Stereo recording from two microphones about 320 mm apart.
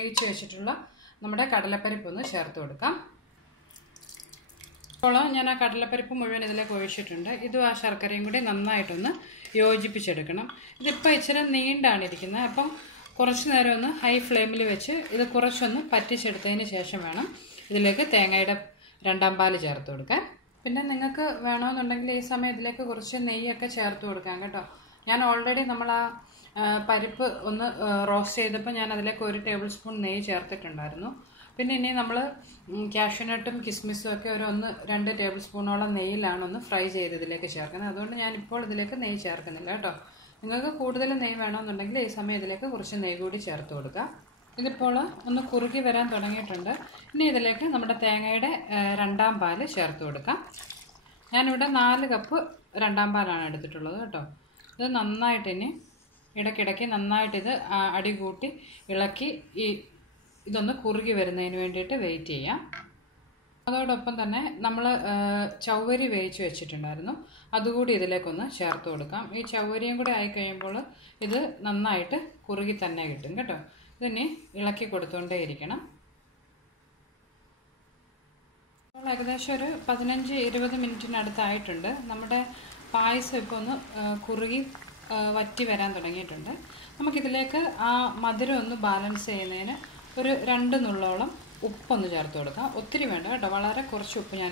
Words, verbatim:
വേവിച്ച് വെച്ചിട്ടുള്ള നമ്മുടെ കടലപ്പരിപ്പ് ഒന്ന് ചേർത്ത് കൊടുക്കാം. അപ്പോൾ ഞാൻ ആ കടലപ്പരിപ്പ് മുഴുവൻ ഇതിലേക്ക് ഒഴിച്ചിട്ടുണ്ട്. ഇതും ആ ശർക്കരയും കൂടി നന്നായിട്ടൊന്ന് യോജിപ്പിച്ചെടുക്കണം. ഇതിപ്പോൾ ഇച്ചിരി നീണ്ടാണ് ഇരിക്കുന്നത്. അപ്പം കുറച്ച് നേരം ഒന്ന് ഹൈ ഫ്ലെയിമിൽ വെച്ച് ഇത് കുറച്ചൊന്ന് പറ്റിച്ചെടുത്തതിന് ശേഷം വേണം ഇതിലേക്ക് തേങ്ങയുടെ രണ്ടാം പാല് ചേർത്ത് കൊടുക്കാൻ. പിന്നെ നിങ്ങൾക്ക് വേണമെന്നുണ്ടെങ്കിൽ ഈ സമയം ഇതിലേക്ക് കുറച്ച് നെയ്യൊക്കെ ചേർത്ത് കൊടുക്കാം കേട്ടോ. ഞാൻ ഓൾറെഡി നമ്മൾ ആ പരിപ്പ് ഒന്ന് റോസ്റ്റ് ചെയ്തപ്പോൾ ഞാൻ അതിലേക്ക് ഒരു ടേബിൾ സ്പൂൺ നെയ്യ് ചേർത്തിട്ടുണ്ടായിരുന്നു. പിന്നെ ഇനി നമ്മൾ കാഷ്യൂനട്ടും കിസ്മിസും ഒക്കെ ഒരു ഒന്ന് രണ്ട് ടേബിൾ സ്പൂണോളം നെയ്യിലാണ് ഒന്ന് ഫ്രൈ ചെയ്ത് ഇതിലേക്ക് ചേർക്കുന്നത്. അതുകൊണ്ട് ഞാനിപ്പോൾ ഇതിലേക്ക് നെയ്യ് ചേർക്കുന്നില്ല കേട്ടോ. നിങ്ങൾക്ക് കൂടുതൽ നെയ്യ് വേണമെന്നുണ്ടെങ്കിൽ ഈ സമയം ഇതിലേക്ക് കുറച്ച് നെയ്യ് കൂടി ചേർത്ത് കൊടുക്കുക. ഇതിപ്പോൾ ഒന്ന് കുറുകി വരാൻ തുടങ്ങിയിട്ടുണ്ട്. ഇനി ഇതിലേക്ക് നമ്മുടെ തേങ്ങയുടെ രണ്ടാം പാല് ചേർത്ത് കൊടുക്കാം. ഞാനിവിടെ നാല് കപ്പ് രണ്ടാം പാലാണ് എടുത്തിട്ടുള്ളത് കേട്ടോ. ഇത് നന്നായിട്ട് ഇനി ഇടയ്ക്കിടയ്ക്ക് നന്നായിട്ടിത് അടി കൂട്ടി ഇളക്കി ഈ ഇതൊന്ന് കുറുകി വരുന്നതിന് വേണ്ടിയിട്ട് വെയിറ്റ് ചെയ്യാം. അതോടൊപ്പം തന്നെ നമ്മൾ ചവ്വരി വേവിച്ച് വെച്ചിട്ടുണ്ടായിരുന്നു, അതുകൂടി ഇതിലേക്കൊന്ന് ചേർത്ത് കൊടുക്കാം. ഈ ചവ്വരിയും കൂടി ആയിക്കഴിയുമ്പോൾ ഇത് നന്നായിട്ട് കുറുകി തന്നെ കിട്ടും കേട്ടോ. ഇതിനെ ഇളക്കി കൊടുത്തുകൊണ്ടേ ഇരിക്കണം. അപ്പോൾ ഏകദേശം ഒരു പതിനഞ്ച് ഇരുപത് മിനിറ്റിനടുത്തായിട്ടുണ്ട്. നമ്മുടെ പായസം ഇപ്പോൾ ഒന്ന് കുറുകി വറ്റി വരാൻ തുടങ്ങിയിട്ടുണ്ട്. നമുക്കിതിലേക്ക് ആ മധുരം ഒന്ന് ബാലൻസ് ചെയ്യുന്നതിന് ഒരു രണ്ട് നുള്ളോളം ഉപ്പൊന്ന് ചേർത്ത് കൊടുക്കാം. ഒത്തിരി വേണ്ട കേട്ടോ, വളരെ കുറച്ച് ഉപ്പ് ഞാൻ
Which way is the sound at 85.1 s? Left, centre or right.
Centre.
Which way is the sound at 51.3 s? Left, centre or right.
Centre.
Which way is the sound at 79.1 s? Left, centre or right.
Centre.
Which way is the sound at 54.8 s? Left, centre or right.
Centre.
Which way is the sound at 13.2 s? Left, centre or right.
Left.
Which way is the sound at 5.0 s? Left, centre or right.
Centre.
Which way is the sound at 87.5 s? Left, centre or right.
Centre.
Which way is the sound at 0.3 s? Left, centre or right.
Centre.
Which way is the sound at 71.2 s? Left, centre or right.
Centre.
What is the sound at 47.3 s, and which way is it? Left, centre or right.
A woman's voice, centre.